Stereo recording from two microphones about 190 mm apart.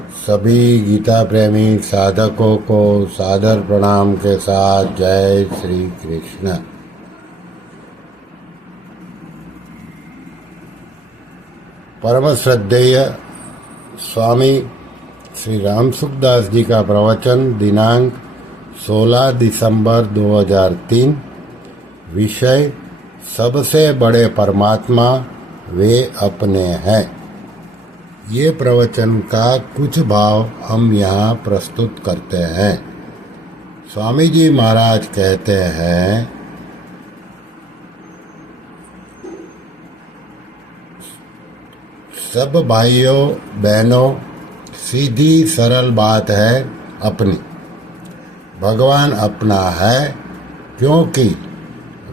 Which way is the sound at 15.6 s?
10° right (ahead or behind).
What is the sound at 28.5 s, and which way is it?
Speech, 10° right (ahead or behind).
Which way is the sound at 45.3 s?
15° right (ahead or behind).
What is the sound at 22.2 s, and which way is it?
Speech, 10° right (ahead or behind).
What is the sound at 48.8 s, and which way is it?
Speech, 15° right (ahead or behind).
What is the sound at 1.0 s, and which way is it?
Mantra, 5° right (ahead or behind).